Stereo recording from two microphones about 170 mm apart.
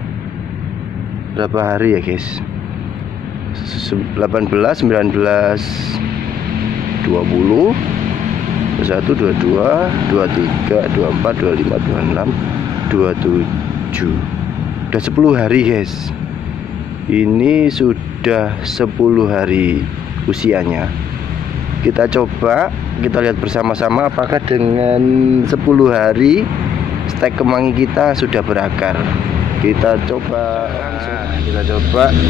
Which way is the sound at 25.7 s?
5° right (ahead or behind).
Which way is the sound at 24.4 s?
30° right (ahead or behind).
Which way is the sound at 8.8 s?
5° right (ahead or behind).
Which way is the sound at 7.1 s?
5° right (ahead or behind).